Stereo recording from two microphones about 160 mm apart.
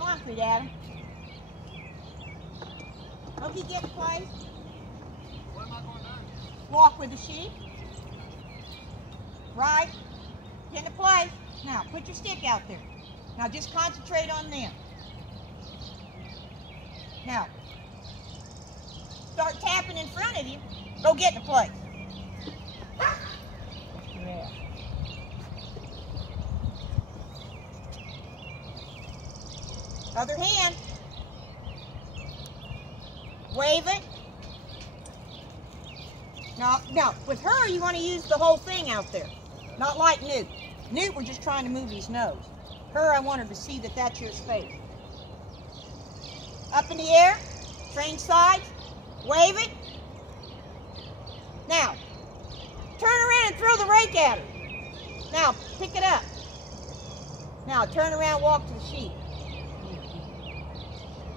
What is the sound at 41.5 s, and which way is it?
Speech, 50° right (ahead or behind).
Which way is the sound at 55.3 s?
50° right (ahead or behind).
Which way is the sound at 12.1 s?
10° right (ahead or behind).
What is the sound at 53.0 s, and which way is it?
Speech, 50° right (ahead or behind).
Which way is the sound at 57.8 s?
45° right (ahead or behind).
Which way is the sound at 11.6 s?
30° right (ahead or behind).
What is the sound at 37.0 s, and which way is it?
A woman's voice, 45° right (ahead or behind).